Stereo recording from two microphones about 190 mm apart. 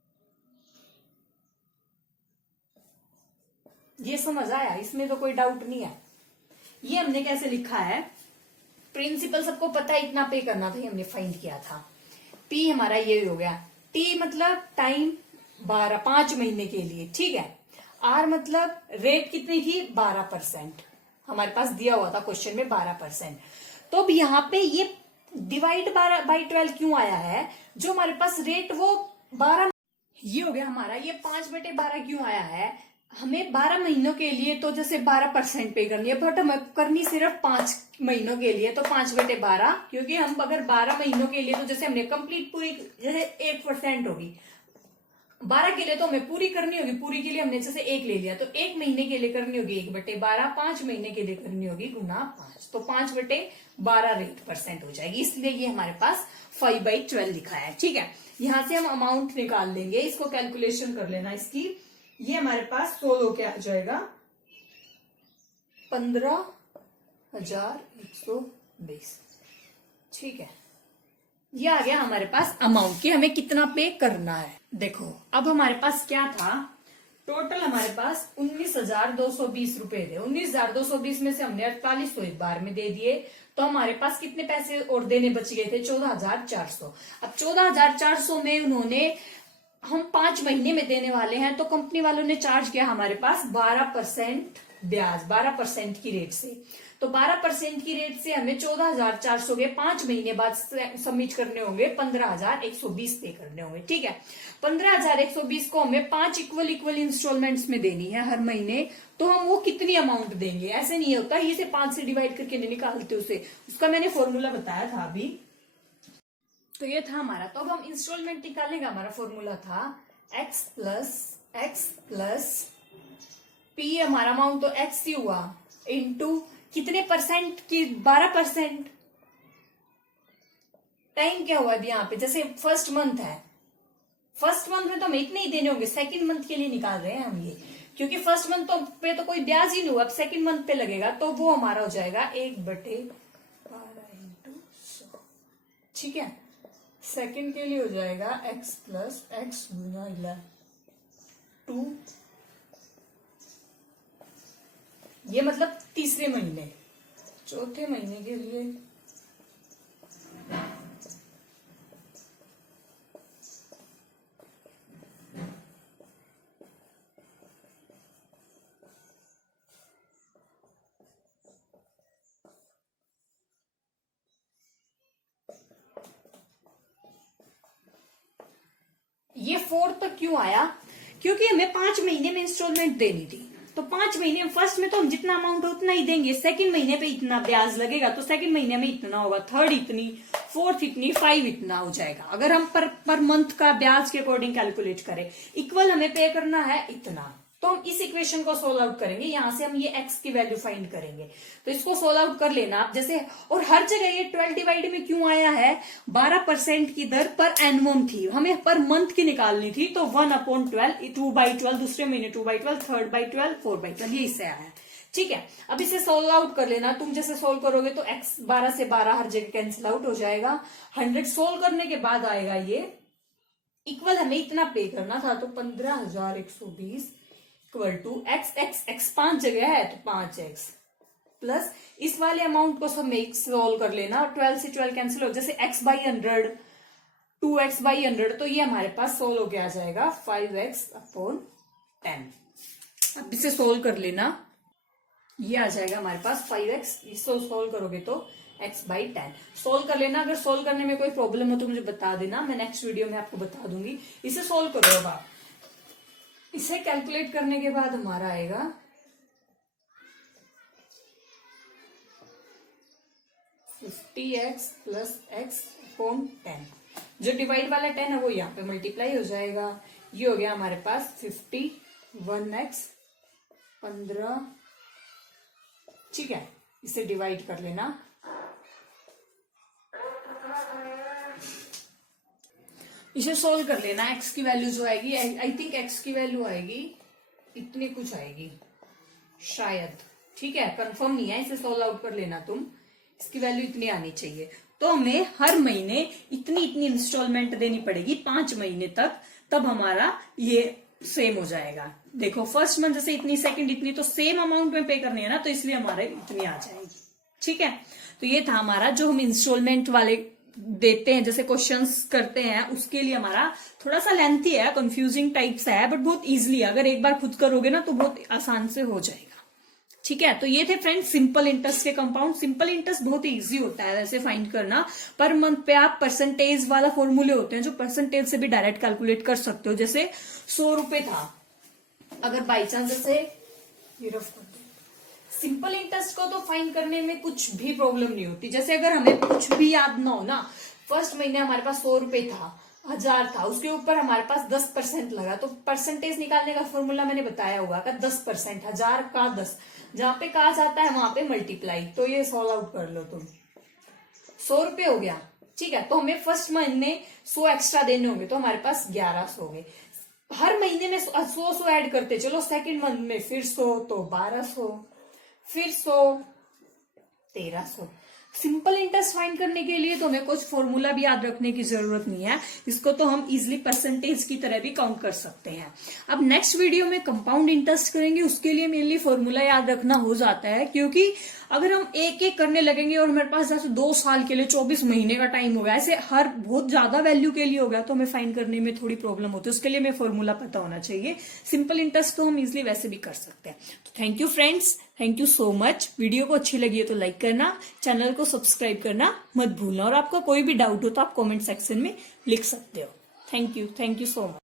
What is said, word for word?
ये समझ आया, इसमें तो कोई डाउट नहीं है। ये हमने कैसे लिखा है, प्रिंसिपल सबको पता है, इतना पे करना था, ये हमने फाइंड किया था। पी हमारा ये हो गया, टी मतलब टाइम बारह पांच महीने के लिए, ठीक है। आर मतलब रेट कितनी थी, बारह परसेंट, हमारे पास दिया हुआ था क्वेश्चन में बारह परसेंट। तो अब यहाँ पे ये डिवाइड बाई ट्वेल्व क्यों आया है, जो हमारे पास रेट वो बारह, ये हो गया हमारा, ये पांच बटे बारह क्यों आया है, हमें बारह महीनों के लिए तो जैसे बारह परसेंट पे करनी है, बट हमें करनी सिर्फ पांच महीनों के लिए, तो पांच बटे बारह, क्योंकि हम अगर बारह महीनों के लिए तो जैसे हमने कंप्लीट पूरी, जैसे एक परसेंट होगी, बारह के लिए तो हमें पूरी करनी होगी, पूरी के लिए हमने जैसे एक ले लिया, तो एक महीने के लिए करनी होगी एक बटे बारह, पांच महीने के लिए करनी होगी गुना पांच, तो पांच बटे बारह रेट परसेंट हो जाएगी, इसलिए ये हमारे पास फाइव बाई ट्वेल्व लिखा है, ठीक है। यहां से हम अमाउंट निकाल लेंगे, इसको कैलकुलेशन कर लेना इसकी, ये हमारे पास सोलह क्या आ जाएगा, पंद्रह हजार एक सौ बीस, ठीक है। ये आ गया हमारे पास अमाउंट कि हमें कितना पे करना है। देखो अब हमारे पास क्या था, टोटल हमारे पास उन्नीस हजार दो सौ बीस रुपए थे, उन्नीस हजार दो सौ बीस में से हमने अड़तालीस सौ एक बार में दे दिए, तो हमारे पास कितने पैसे और देने बच गए थे, चौदह हजार चार सौ। अब चौदह हजार चार सौ में उन्होंने, हम पांच महीने में देने वाले हैं, तो कंपनी वालों ने चार्ज किया हमारे पास बारह परसेंट ब्याज, बारह परसेंट की रेट से, तो बारह परसेंट की रेट से हमें चौदह हजार चार सौ के पांच महीने बाद सबमिट करने होंगे, पंद्रह हजार एक सौ बीस पे करने होंगे, ठीक है। पंद्रह हजार एक सौ बीस को हमें पांच इक्वल इक्वल इंस्टॉलमेंट्स में देनी है हर महीने, तो हम वो कितनी अमाउंट देंगे, ऐसे नहीं होता, ये से पांच से डिवाइड करके नहीं निकालते उसे, उसका मैंने फॉर्मूला बताया था अभी, तो ये था हमारा। तो अब हम इंस्टॉलमेंट निकालने का हमारा फॉर्मूला था x plus x plus P, हमारा अमाउंट तो एक्स ही हुआ, इंटू कितने परसेंट की, बारह परसेंट, टाइम क्या हुआ अभी यहाँ पे, जैसे फर्स्ट मंथ है, फर्स्ट मंथ में तो हम इतने ही देने होंगे, सेकंड मंथ के लिए निकाल रहे हैं हम ये, क्योंकि फर्स्ट मंथ तो पे तो कोई ब्याज ही नहीं हुआ, अब सेकंड मंथ पे लगेगा, तो वो हमारा हो जाएगा एक बटे बारह इंटू सौ, ठीक है। सेकंड के लिए हो जाएगा x plus x Guna eleven to, ये मतलब तीसरे महीने, चौथे महीने के लिए ये फोर्थ तक क्यों आया, क्योंकि हमें पांच महीने में इंस्टॉलमेंट देनी थी, तो पांच महीने फर्स्ट में तो हम जितना अमाउंट है उतना ही देंगे, सेकंड महीने पे इतना ब्याज लगेगा, तो सेकंड महीने में इतना होगा, थर्ड इतनी, फोर्थ इतनी, फाइव इतना हो जाएगा, अगर हम पर पर मंथ का ब्याज के अकॉर्डिंग कैलकुलेट करें। इक्वल हमें पे करना है इतना, तो हम इस इक्वेशन को सोल्व आउट करेंगे, यहां से हम ये एक्स की वैल्यू फाइंड करेंगे, तो इसको सोल्व आउट कर लेना आप जैसे। और हर जगह ये ट्वेल्व डिवाइड में क्यों आया है, बारह परसेंट की दर पर एनुअम थी, हमें पर मंथ की निकालनी थी, तो one upon twelve, two by twelve दूसरे महीने, two by twelve, third by twelve, four by twelve, ये इससे आया है, ठीक है। अब इसे सोल्व आउट कर लेना। तुम जैसे सोल्व करोगे तो एक्स बारह से बारह हर जगह कैंसिल आउट हो जाएगा। हंड्रेड सोल्व करने के बाद आएगा ये इक्वल, हमें इतना पे करना था तो पंद्रह हजार एक सौ बीस equal to x x x पांच जगह है तो पांच एक्स प्लस इस वाले अमाउंट को सब में सोल्व कर लेना। ट्वेल्व से ट्वेल्व कैंसिल हो, जैसे x by hundred to x by hundred, तो ये हमारे पास सोल्व होके आ जाएगा फाइव एक्स अपॉन टेन। अब इसे सोल्व कर लेना, ये आ जाएगा हमारे पास फाइव एक्स, इसको सोल्व करोगे तो एक्स बाई टेन। सोल्व कर लेना, अगर सोल्व करने में कोई प्रॉब्लम हो तो मुझे बता देना, मैं नेक्स्ट वीडियो में आपको बता दूंगी। इसे सोल्व करो अब आप, इसे कैलकुलेट करने के बाद हमारा आएगा fifty x plus x upon ten. जो डिवाइड वाला टेन है वो यहाँ पे मल्टीप्लाई हो जाएगा। ये हो गया हमारे पास फिफ्टी वन एक्स पंद्रह, ठीक है। इसे डिवाइड कर लेना, इसे सोल्व कर लेना। एक्स की वैल्यू जो आएगी, आई थिंक एक्स की वैल्यू आएगी इतनी कुछ आएगी शायद, ठीक है, कंफर्म नहीं है, इसे सोल्व आउट कर लेना तुम। इसकी वैल्यू इतनी आनी चाहिए, तो हमें हर महीने इतनी इतनी इंस्टॉलमेंट देनी पड़ेगी पांच महीने तक, तब हमारा ये सेम हो जाएगा। देखो फर्स्ट मंथ जैसे इतनी, सेकंड इतनी, तो सेम अमाउंट में पे करनी है ना, तो इसलिए हमारे इतनी आ जाएगी, ठीक है। तो ये था हमारा जो हम इंस्टॉलमेंट वाले देते हैं, जैसे क्वेश्चंस करते हैं, उसके लिए हमारा थोड़ा सा लेंथी है, कंफ्यूजिंग टाइप्स है, बट बहुत इजीली अगर एक बार खुद करोगे ना तो बहुत आसान से हो जाएगा, ठीक है। तो ये थे फ्रेंड्स सिंपल इंटरेस्ट के कंपाउंड। सिंपल इंटरेस्ट बहुत ही इजी होता है वैसे फाइंड करना। पर मंथ पे आप परसेंटेज वाला फॉर्मूले होते हैं जो परसेंटेज से भी डायरेक्ट कैलकुलेट कर सकते हो। जैसे सौ रुपए था, अगर बाई चांस जैसे सिंपल इंटरेस्ट को तो फाइंड करने में कुछ भी प्रॉब्लम नहीं होती। जैसे अगर हमें कुछ भी याद ना हो ना, फर्स्ट महीने हमारे पास सौ रुपए था, हजार था, उसके ऊपर हमारे पास दस परसेंट लगा, तो परसेंटेज निकालने का फॉर्मूला मैंने बताया हुआ का दस परसेंट, हजार का दस, जहां पे कहा जाता है वहां पे मल्टीप्लाई। तो ये सॉल्व आउट कर लो तुम, सौ रुपए हो गया, ठीक है। तो हमें फर्स्ट महीने सौ एक्स्ट्रा देने होंगे, तो हमारे पास ग्यारह सौ हो गए। हर महीने में सौ सौ ऐड करते चलो, सेकेंड मंथ में फिर सौ तो बारह सौ, फिर सौ तेरह सौ। सिंपल इंटरेस्ट फाइंड करने के लिए तो हमें कुछ फॉर्मूला भी याद रखने की जरूरत नहीं है, इसको तो हम इजिली परसेंटेज की तरह भी काउंट कर सकते हैं। अब नेक्स्ट वीडियो में कंपाउंड इंटरेस्ट करेंगे, उसके लिए मेनली फॉर्मूला याद रखना हो जाता है, क्योंकि अगर हम एक एक करने लगेंगे और हमारे पास जैसे दो साल के लिए चौबीस महीने का टाइम हो गया, ऐसे हर बहुत ज्यादा वैल्यू के लिए हो गया, तो हमें फाइंड करने में थोड़ी प्रॉब्लम होती है। उसके लिए हमें फॉर्मूला पता होना चाहिए। सिंपल इंटरेस्ट तो हम इजिली वैसे भी कर सकते हैं। तो thank you friends, thank you so much. Video को अच्छी लगी है तो लाइक करना, चैनल को सब्सक्राइब करना मत भूलना, और आपका कोई भी डाउट हो तो आप कमेंट सेक्शन में लिख सकते हो। Thank you, thank you so much.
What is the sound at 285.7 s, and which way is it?
A woman's voice, 50° right (ahead or behind).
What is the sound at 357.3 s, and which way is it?
A woman's voice, 45° right (ahead or behind).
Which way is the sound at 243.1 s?
55° right (ahead or behind).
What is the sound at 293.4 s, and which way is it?
A woman's voice, 45° right (ahead or behind).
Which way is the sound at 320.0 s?
50° right (ahead or behind).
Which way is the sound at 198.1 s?
40° right (ahead or behind).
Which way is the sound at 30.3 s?
50° right (ahead or behind).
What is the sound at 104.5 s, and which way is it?
A woman's voice, 45° right (ahead or behind).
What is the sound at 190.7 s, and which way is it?
A woman's voice, 45° right (ahead or behind).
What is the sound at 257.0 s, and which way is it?
Speech, 45° right (ahead or behind).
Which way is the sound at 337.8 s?
40° right (ahead or behind).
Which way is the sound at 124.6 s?
45° right (ahead or behind).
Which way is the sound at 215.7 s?
45° right (ahead or behind).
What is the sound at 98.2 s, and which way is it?
A woman's voice, 45° right (ahead or behind).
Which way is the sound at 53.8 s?
45° right (ahead or behind).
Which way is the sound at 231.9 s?
40° right (ahead or behind).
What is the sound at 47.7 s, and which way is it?
A woman's voice, 45° right (ahead or behind).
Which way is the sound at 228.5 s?
40° right (ahead or behind).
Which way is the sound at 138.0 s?
40° right (ahead or behind).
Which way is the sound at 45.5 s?
50° right (ahead or behind).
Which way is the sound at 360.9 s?
40° right (ahead or behind).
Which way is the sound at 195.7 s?
45° right (ahead or behind).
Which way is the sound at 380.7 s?
55° right (ahead or behind).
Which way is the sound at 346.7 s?
40° right (ahead or behind).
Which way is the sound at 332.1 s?
45° right (ahead or behind).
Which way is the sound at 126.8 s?
40° right (ahead or behind).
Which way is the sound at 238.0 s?
45° right (ahead or behind).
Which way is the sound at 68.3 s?
40° right (ahead or behind).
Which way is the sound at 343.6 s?
40° right (ahead or behind).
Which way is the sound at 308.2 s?
50° right (ahead or behind).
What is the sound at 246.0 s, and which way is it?
A woman's voice, 45° right (ahead or behind).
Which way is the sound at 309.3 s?
45° right (ahead or behind).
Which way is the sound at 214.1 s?
45° right (ahead or behind).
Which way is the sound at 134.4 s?
40° right (ahead or behind).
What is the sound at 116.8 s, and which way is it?
A woman's voice, 55° right (ahead or behind).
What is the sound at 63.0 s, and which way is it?
Speech, 25° right (ahead or behind).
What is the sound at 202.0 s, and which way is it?
A woman's voice, 45° right (ahead or behind).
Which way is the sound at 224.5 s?
45° right (ahead or behind).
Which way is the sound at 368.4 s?
40° right (ahead or behind).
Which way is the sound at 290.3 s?
45° right (ahead or behind).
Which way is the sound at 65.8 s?
40° right (ahead or behind).